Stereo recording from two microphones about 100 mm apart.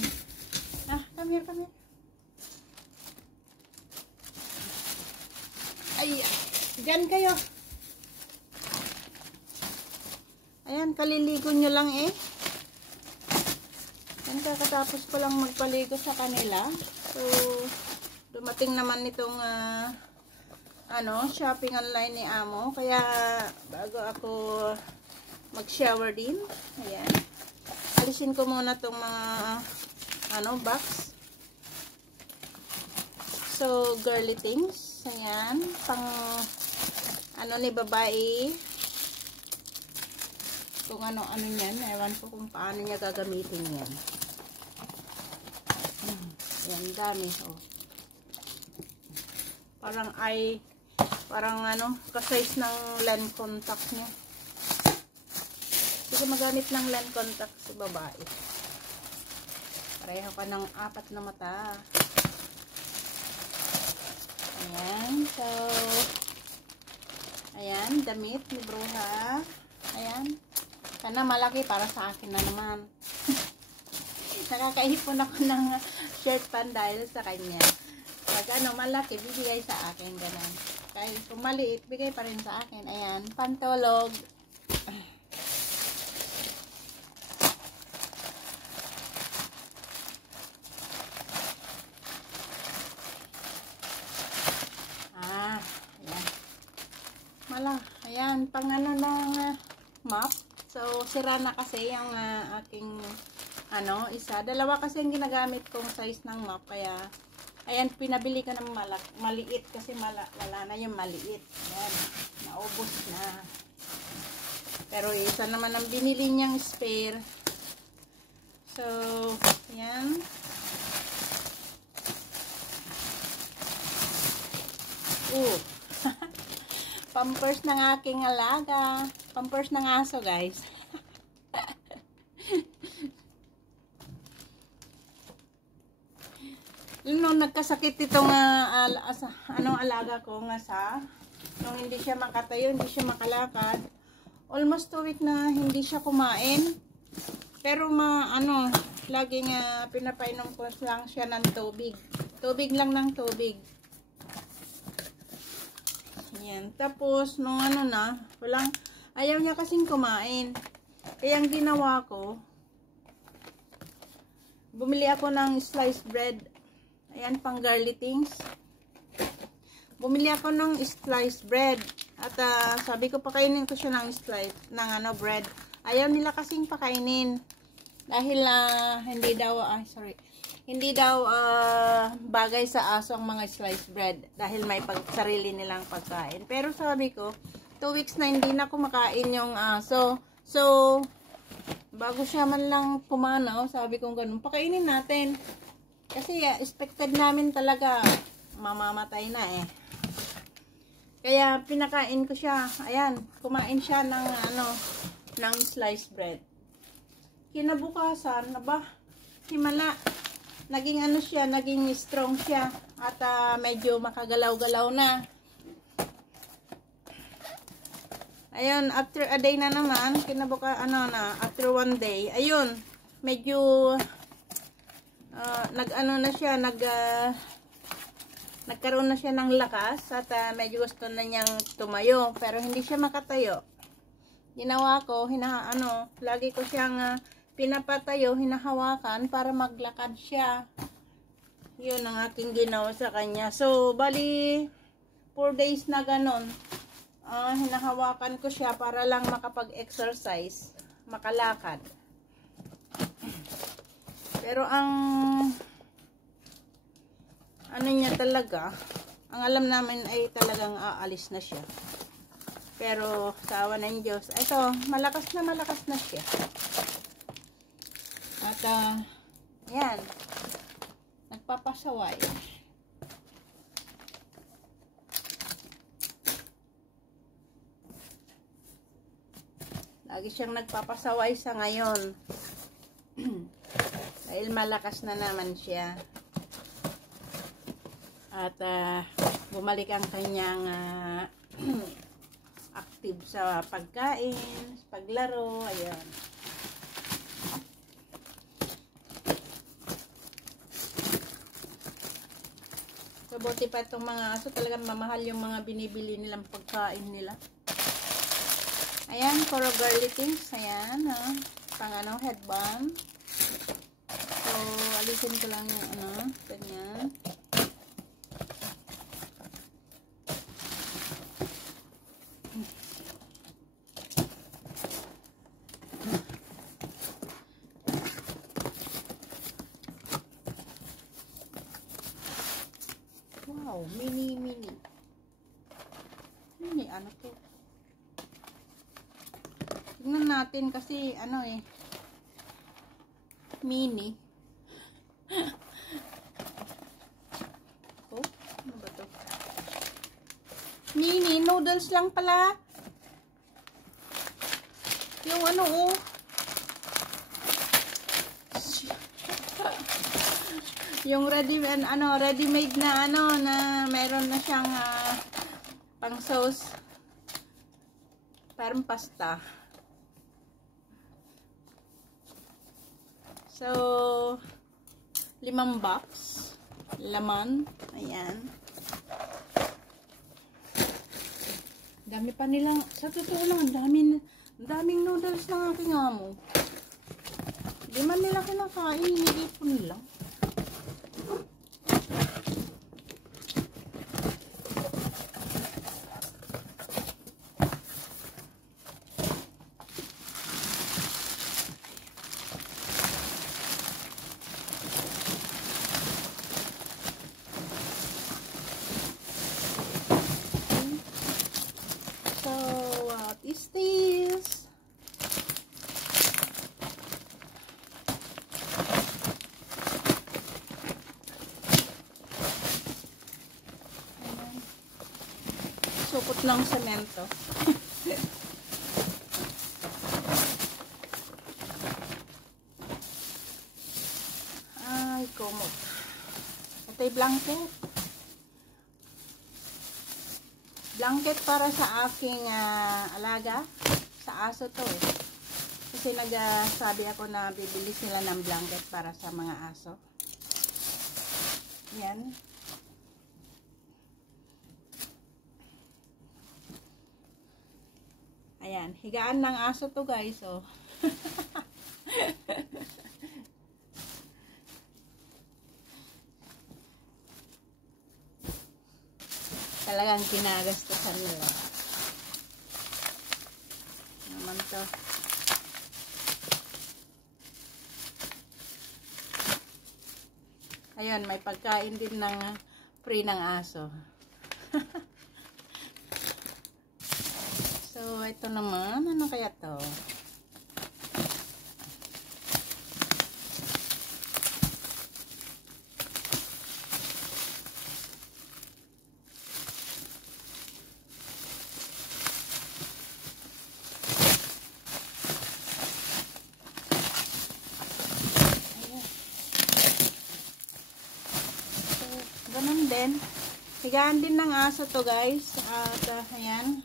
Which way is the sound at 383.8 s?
90° left.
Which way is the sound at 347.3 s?
10° left (ahead or behind).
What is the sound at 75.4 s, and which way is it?
Speech, 40° left (ahead or behind).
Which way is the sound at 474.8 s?
20° left (ahead or behind).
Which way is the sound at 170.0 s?
30° left (ahead or behind).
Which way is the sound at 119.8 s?
45° left (ahead or behind).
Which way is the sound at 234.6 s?
40° left (ahead or behind).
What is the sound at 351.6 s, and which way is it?
Speech, 40° left (ahead or behind).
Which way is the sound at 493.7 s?
10° left (ahead or behind).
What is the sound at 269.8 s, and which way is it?
Crumpling, 20° left (ahead or behind).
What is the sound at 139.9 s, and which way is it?
Speech, 30° left (ahead or behind).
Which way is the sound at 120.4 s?
20° left (ahead or behind).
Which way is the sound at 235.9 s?
20° left (ahead or behind).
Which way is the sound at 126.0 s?
55° left (ahead or behind).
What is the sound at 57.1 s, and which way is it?
Speech, 20° left (ahead or behind).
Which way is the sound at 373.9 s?
50° left (ahead or behind).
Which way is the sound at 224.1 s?
30° left (ahead or behind).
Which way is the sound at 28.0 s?
45° left (ahead or behind).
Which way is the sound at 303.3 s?
30° left (ahead or behind).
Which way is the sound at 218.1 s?
30° left (ahead or behind).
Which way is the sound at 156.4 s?
55° left (ahead or behind).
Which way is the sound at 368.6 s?
35° left (ahead or behind).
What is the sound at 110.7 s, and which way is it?
Speech, 40° left (ahead or behind).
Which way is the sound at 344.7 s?
50° left (ahead or behind).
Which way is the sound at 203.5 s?
55° left (ahead or behind).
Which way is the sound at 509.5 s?
90° left.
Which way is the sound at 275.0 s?
15° left (ahead or behind).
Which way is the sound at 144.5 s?
35° left (ahead or behind).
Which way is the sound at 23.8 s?
25° left (ahead or behind).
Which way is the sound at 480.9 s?
35° left (ahead or behind).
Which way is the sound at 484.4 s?
35° left (ahead or behind).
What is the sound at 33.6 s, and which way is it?
Speech, 40° left (ahead or behind).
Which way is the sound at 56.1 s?
40° left (ahead or behind).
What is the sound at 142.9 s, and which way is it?
Speech, 65° left (ahead or behind).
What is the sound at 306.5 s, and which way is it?
Speech, 5° left (ahead or behind).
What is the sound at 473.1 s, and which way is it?
Crumpling, 20° left (ahead or behind).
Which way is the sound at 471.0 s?
40° left (ahead or behind).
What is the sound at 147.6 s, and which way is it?
Speech, 65° left (ahead or behind).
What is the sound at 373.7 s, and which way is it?
Speech, 35° left (ahead or behind).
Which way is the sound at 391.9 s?
10° left (ahead or behind).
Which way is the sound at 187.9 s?
30° left (ahead or behind).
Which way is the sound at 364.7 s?
50° left (ahead or behind).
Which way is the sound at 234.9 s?
40° left (ahead or behind).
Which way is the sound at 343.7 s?
45° left (ahead or behind).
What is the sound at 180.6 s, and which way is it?
Speech, 90° left.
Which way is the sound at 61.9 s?
20° left (ahead or behind).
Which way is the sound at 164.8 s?
25° left (ahead or behind).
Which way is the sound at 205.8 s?
45° left (ahead or behind).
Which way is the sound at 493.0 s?
25° left (ahead or behind).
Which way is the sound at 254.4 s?
30° left (ahead or behind).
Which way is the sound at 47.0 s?
40° left (ahead or behind).